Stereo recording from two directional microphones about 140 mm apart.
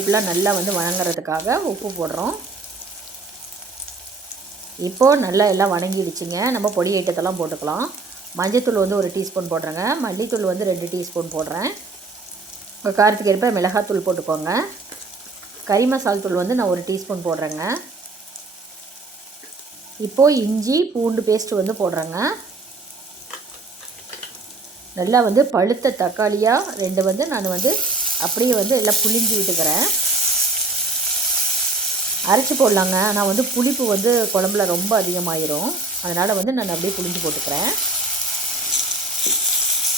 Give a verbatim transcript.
ஃபுல்லாக நல்லா வந்து வணங்குறதுக்காக உப்பு போடுறோம். இப்போது நல்லா எல்லாம் வணங்கிடுச்சுங்க. நம்ம பொடி ஐட்டத்தெல்லாம் போட்டுக்கலாம். மஞ்சத்தூள் வந்து ஒரு டீஸ்பூன் போடுறேங்க. மல்லித்தூள் வந்து ரெண்டு டீஸ்பூன் போடுறேன். உங்கள் காரத்துக்கு ஏற்ப மிளகாத்தூள் போட்டுக்கோங்க. கறி மசால் தூள் வந்து நான் ஒரு டீஸ்பூன் போடுறேங்க. இப்போது இஞ்சி பூண்டு பேஸ்ட்டு வந்து போடுறேங்க. நல்லா வந்து பழுத்த தக்காளியாக ரெண்டு வந்து நான் வந்து அப்படியே வந்து எல்லாம் புளிஞ்சு விட்டுக்கிறேன். அரைச்சி போடலாங்க. நான் வந்து புளிப்பு வந்து குழம்புல ரொம்ப அதிகமாகிடும், அதனால் வந்து நான் அப்படியே புளிஞ்சு போட்டுக்கிறேன்.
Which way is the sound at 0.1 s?
15° right (ahead or behind).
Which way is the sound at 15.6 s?
20° right (ahead or behind).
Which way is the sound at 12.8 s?
25° right (ahead or behind).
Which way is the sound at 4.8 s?
25° right (ahead or behind).